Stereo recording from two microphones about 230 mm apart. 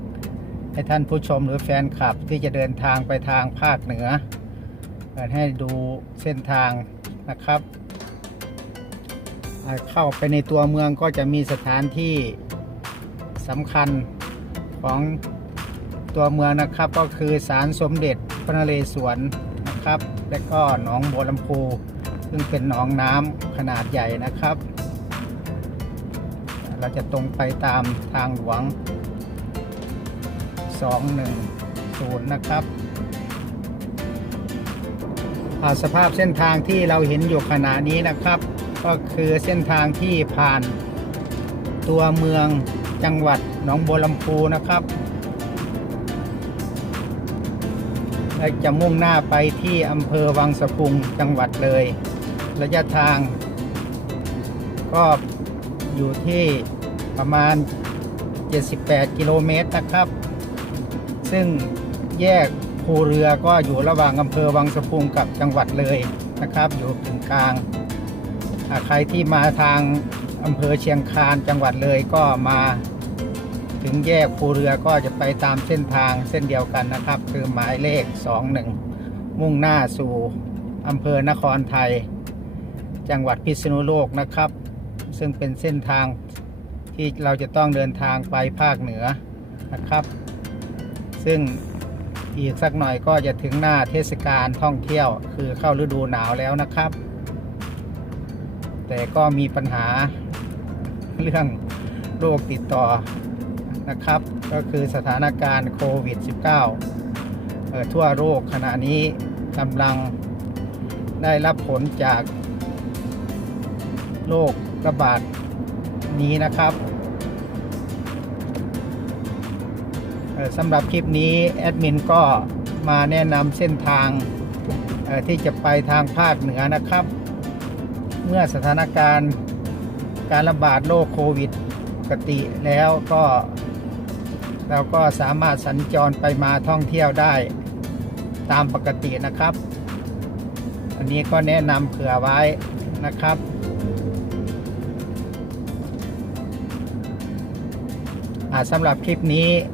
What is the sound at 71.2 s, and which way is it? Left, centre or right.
Speech, right.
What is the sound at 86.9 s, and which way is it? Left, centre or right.
Speech, right.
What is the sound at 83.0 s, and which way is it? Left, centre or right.
Speech, right.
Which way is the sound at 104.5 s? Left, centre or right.
Right.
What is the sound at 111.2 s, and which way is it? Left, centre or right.
Speech, right.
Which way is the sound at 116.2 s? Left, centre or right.
Right.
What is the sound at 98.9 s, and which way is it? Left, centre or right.
Speech, right.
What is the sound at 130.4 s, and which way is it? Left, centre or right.
Speech, right.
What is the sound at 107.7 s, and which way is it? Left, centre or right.
Speech, right.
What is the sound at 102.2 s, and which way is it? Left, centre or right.
Speech, right.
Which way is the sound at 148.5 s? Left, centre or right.
Right.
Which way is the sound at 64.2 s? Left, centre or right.
Right.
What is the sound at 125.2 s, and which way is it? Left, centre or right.
Speech, right.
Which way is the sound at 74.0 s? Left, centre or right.
Right.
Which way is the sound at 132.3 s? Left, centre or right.
Right.